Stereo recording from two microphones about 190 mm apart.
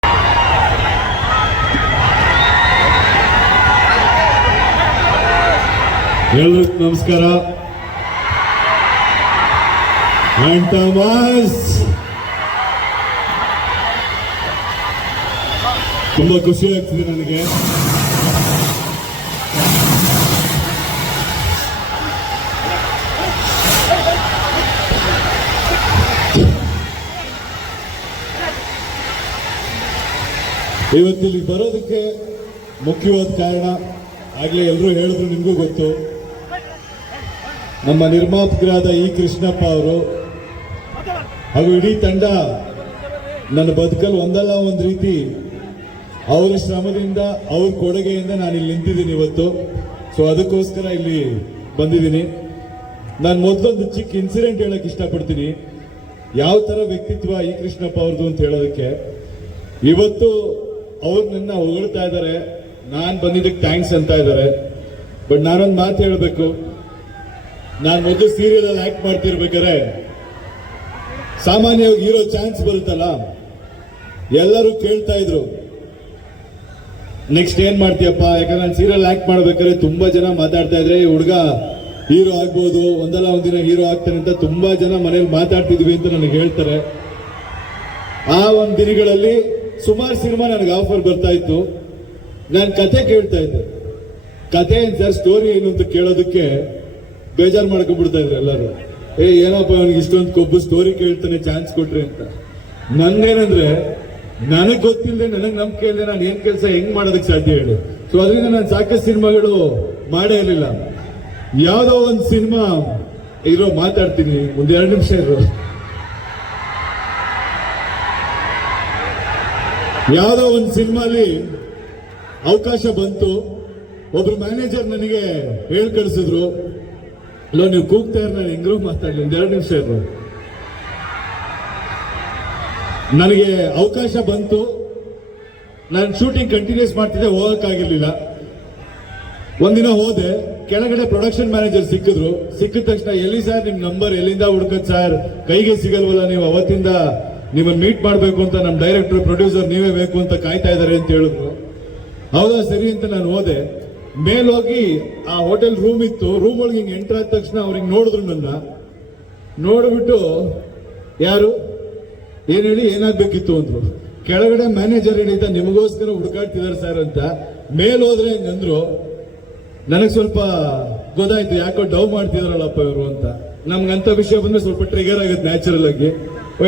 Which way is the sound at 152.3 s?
20° left (ahead or behind).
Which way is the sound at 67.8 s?
20° left (ahead or behind).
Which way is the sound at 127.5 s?
20° left (ahead or behind).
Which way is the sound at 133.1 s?
20° left (ahead or behind).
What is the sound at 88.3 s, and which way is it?
A man's voice, 20° left (ahead or behind).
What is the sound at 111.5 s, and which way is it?
A man's voice, 20° left (ahead or behind).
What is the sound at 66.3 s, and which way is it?
A man's voice, 20° left (ahead or behind).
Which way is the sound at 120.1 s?
20° left (ahead or behind).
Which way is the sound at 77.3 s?
20° left (ahead or behind).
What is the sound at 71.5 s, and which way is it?
A man's voice, 20° left (ahead or behind).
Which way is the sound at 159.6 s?
20° left (ahead or behind).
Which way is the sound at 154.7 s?
20° left (ahead or behind).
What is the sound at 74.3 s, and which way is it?
A man's voice, 20° left (ahead or behind).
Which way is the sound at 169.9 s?
20° left (ahead or behind).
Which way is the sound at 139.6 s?
20° left (ahead or behind).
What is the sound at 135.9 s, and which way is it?
A man's voice, 20° left (ahead or behind).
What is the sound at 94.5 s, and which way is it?
A man's voice, 20° left (ahead or behind).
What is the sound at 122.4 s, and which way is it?
A man's voice, 20° left (ahead or behind).